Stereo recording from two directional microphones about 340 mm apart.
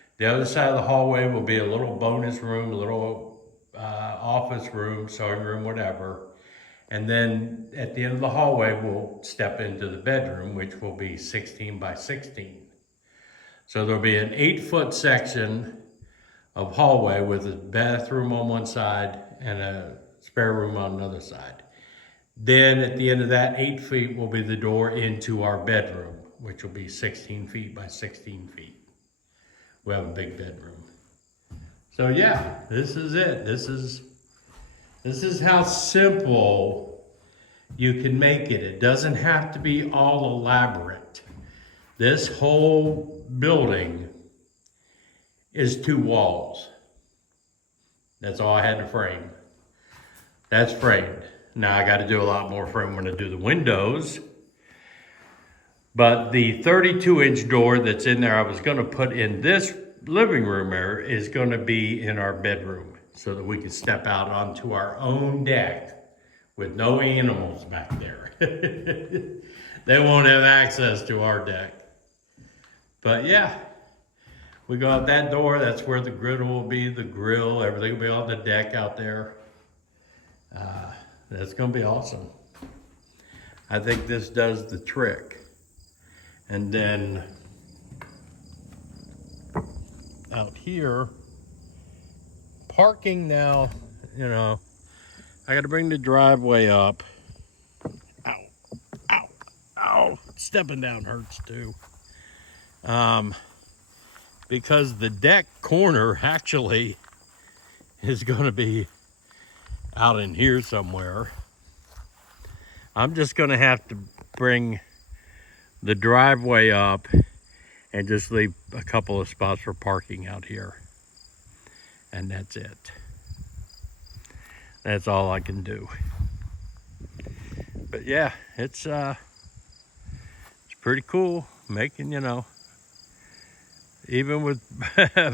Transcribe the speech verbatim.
The other side of the hallway will be a little bonus room, a little uh, office room, sewing room, whatever. And then at the end of the hallway, we'll step into the bedroom, which will be sixteen by sixteen. So there'll be an eight foot section of hallway with a bathroom on one side and a spare room on another side. Then at the end of that eight feet will be the door into our bedroom, which will be sixteen feet by sixteen feet. We have a big bedroom. So yeah, this is it. This is, this is how simple you can make it. It doesn't have to be all elaborate. This whole building is two walls. That's all I had to frame. That's framed. Now I got to do a lot more framing when I do the windows. But the thirty-two inch door that's in there, I was going to put in this living room area, is going to be in our bedroom so that we can step out onto our own deck with no animals back there. They won't have access to our deck. But yeah, we go out that door. That's where the griddle will be, the grill, everything will be on the deck out there. Uh, that's going to be awesome. I think this does the trick. And then out here, parking now, you know, I got to bring the driveway up. Ow, ow, ow. Stepping down hurts too. Um, because the deck corner actually is going to be out in here somewhere. I'm just going to have to bring the driveway up and just leave a couple of spots for parking out here. And that's it. That's all I can do. But yeah, it's uh it's pretty cool making, you know, even with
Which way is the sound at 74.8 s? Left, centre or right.
Centre.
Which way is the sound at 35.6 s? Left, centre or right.
Centre.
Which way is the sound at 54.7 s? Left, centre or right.
Centre.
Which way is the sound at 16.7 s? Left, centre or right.
Centre.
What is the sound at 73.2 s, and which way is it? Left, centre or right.
Speech, left.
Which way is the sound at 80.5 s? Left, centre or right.
Left.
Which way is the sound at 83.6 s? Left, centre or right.
Centre.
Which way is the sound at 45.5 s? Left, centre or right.
Centre.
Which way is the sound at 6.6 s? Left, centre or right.
Centre.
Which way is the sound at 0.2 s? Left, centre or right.
Centre.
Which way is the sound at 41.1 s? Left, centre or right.
Centre.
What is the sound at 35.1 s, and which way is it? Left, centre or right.
A man's voice, left.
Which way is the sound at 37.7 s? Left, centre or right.
Centre.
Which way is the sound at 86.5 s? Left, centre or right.
Centre.